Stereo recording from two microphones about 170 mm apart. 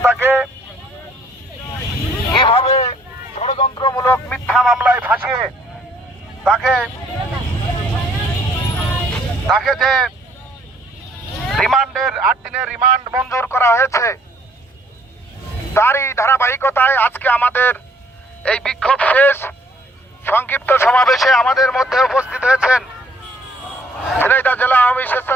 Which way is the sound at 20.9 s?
Centre (ahead or behind).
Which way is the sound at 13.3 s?
15° left (ahead or behind).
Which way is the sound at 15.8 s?
15° left (ahead or behind).